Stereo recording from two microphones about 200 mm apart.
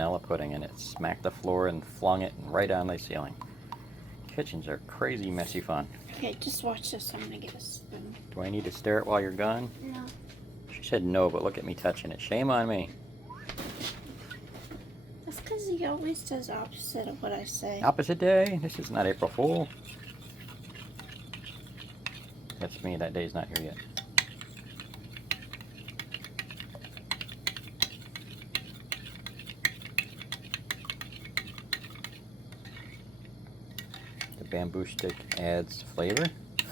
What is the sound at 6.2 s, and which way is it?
A woman's voice, 35° right (ahead or behind).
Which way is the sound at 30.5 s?
15° right (ahead or behind).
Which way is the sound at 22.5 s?
10° right (ahead or behind).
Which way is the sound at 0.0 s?
10° right (ahead or behind).